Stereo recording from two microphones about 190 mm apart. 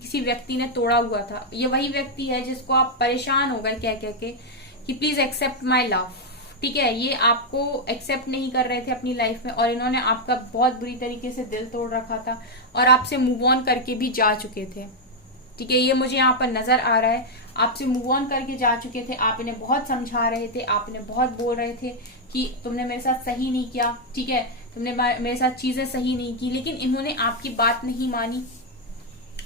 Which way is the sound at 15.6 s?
60° left (ahead or behind).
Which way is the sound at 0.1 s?
60° left (ahead or behind).